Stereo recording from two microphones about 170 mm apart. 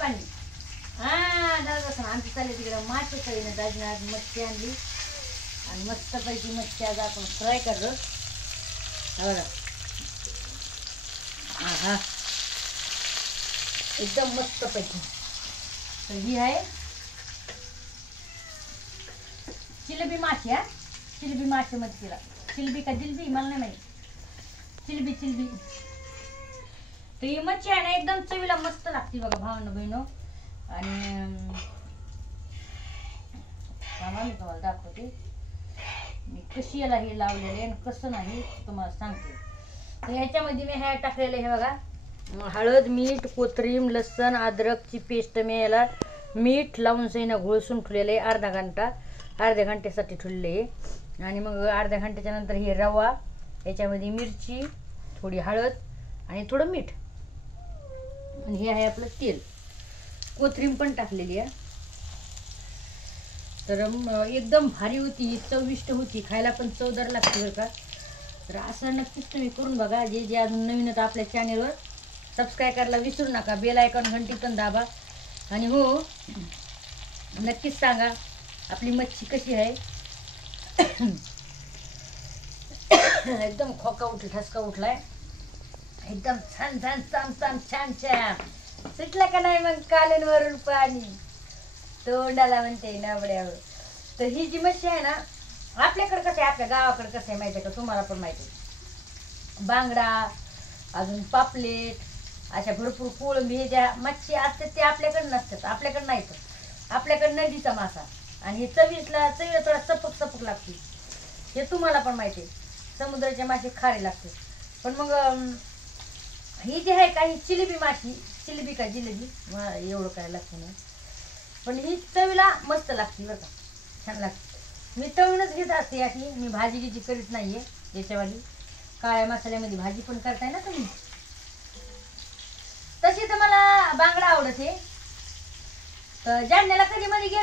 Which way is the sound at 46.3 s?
10° left (ahead or behind).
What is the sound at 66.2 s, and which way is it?
Stir, 55° right (ahead or behind).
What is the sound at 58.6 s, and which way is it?
Speech, 40° right (ahead or behind).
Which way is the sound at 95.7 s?
5° right (ahead or behind).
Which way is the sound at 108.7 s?
15° right (ahead or behind).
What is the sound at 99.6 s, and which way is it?
Speech, 10° right (ahead or behind).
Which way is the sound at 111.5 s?
10° right (ahead or behind).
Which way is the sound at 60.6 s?
55° right (ahead or behind).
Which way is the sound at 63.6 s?
50° right (ahead or behind).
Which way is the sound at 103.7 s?
10° right (ahead or behind).